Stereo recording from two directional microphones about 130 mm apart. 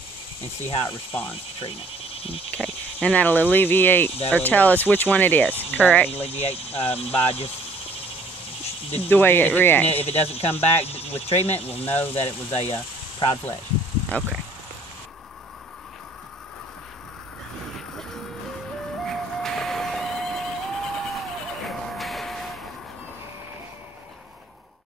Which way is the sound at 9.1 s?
15° left (ahead or behind).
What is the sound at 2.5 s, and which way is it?
Speech, 10° left (ahead or behind).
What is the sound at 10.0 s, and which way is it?
Speech, 50° left (ahead or behind).